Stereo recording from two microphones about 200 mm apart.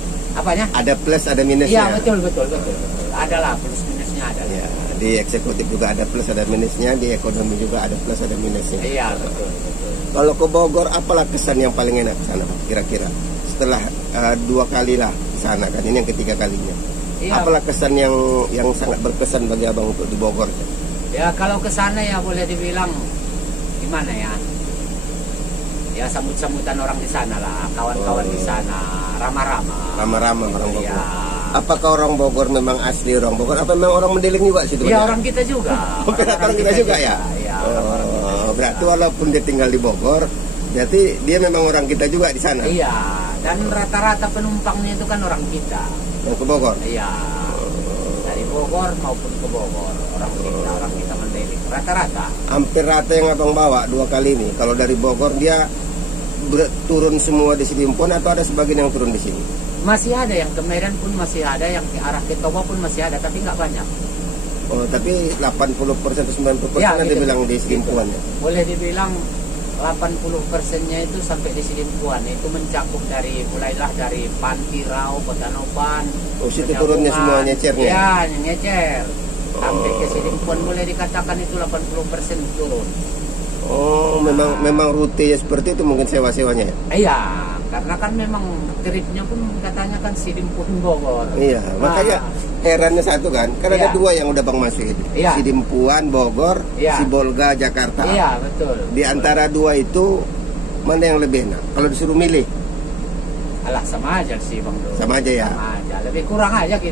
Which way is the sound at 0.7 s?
40° right (ahead or behind).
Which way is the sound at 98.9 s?
40° right (ahead or behind).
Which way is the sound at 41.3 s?
45° right (ahead or behind).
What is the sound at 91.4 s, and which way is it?
A man's voice, 40° right (ahead or behind).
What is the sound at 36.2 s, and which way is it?
Speech, 35° right (ahead or behind).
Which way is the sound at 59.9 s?
15° left (ahead or behind).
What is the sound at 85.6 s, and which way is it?
A man's voice, 40° right (ahead or behind).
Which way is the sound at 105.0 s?
40° right (ahead or behind).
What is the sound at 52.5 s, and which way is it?
Speech, 40° right (ahead or behind).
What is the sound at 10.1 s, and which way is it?
Speech, 30° right (ahead or behind).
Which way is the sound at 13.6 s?
40° right (ahead or behind).